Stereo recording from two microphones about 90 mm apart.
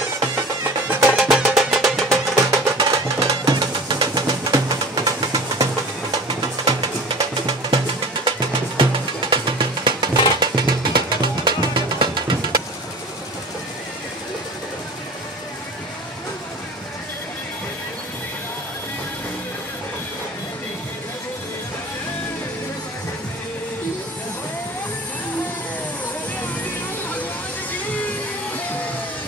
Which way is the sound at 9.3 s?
60° right (ahead or behind).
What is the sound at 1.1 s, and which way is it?
Music, 5° right (ahead or behind).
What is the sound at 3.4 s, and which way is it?
Music, 50° right (ahead or behind).